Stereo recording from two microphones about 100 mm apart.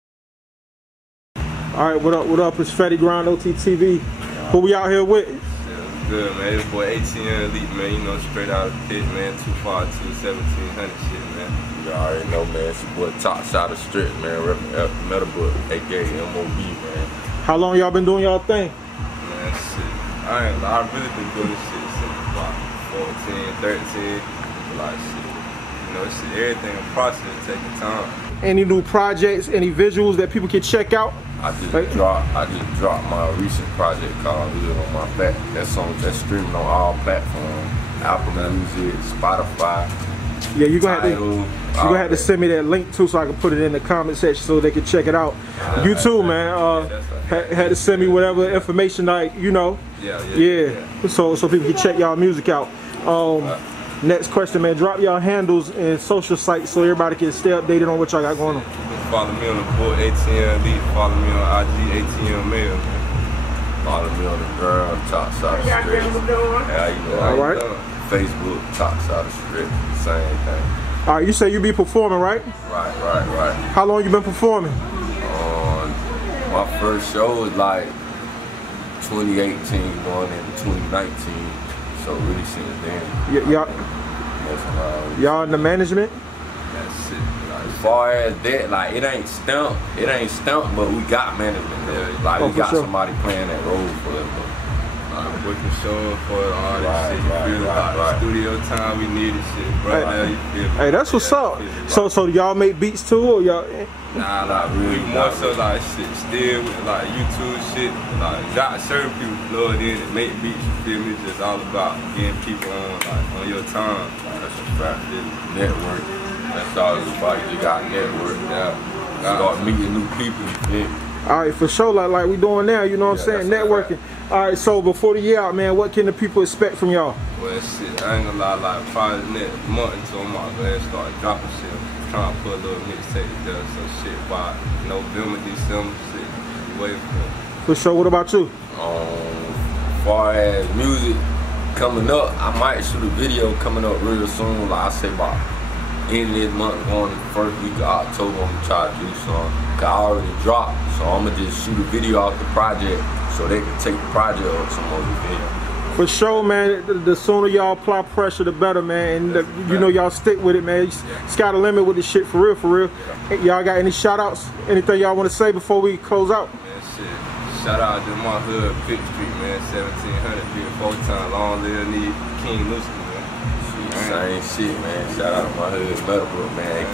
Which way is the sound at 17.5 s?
Centre (ahead or behind).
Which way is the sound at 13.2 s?
15° left (ahead or behind).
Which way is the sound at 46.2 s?
25° right (ahead or behind).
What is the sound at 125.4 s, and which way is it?
Speech, 15° right (ahead or behind).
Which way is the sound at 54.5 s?
35° right (ahead or behind).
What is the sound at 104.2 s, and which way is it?
Speech, 20° right (ahead or behind).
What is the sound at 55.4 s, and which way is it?
A man's voice, 5° right (ahead or behind).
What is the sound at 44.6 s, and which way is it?
A man's voice, centre (ahead or behind).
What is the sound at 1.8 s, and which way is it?
A man's voice, centre (ahead or behind).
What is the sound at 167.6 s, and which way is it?
Speech, 15° right (ahead or behind).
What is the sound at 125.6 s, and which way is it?
Speech, 5° right (ahead or behind).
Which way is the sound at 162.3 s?
10° left (ahead or behind).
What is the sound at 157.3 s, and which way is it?
Speech, 35° left (ahead or behind).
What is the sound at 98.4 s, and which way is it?
Speech, 15° right (ahead or behind).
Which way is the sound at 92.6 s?
15° left (ahead or behind).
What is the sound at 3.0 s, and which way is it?
Speech, 15° left (ahead or behind).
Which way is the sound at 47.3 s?
5° right (ahead or behind).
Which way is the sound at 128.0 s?
15° right (ahead or behind).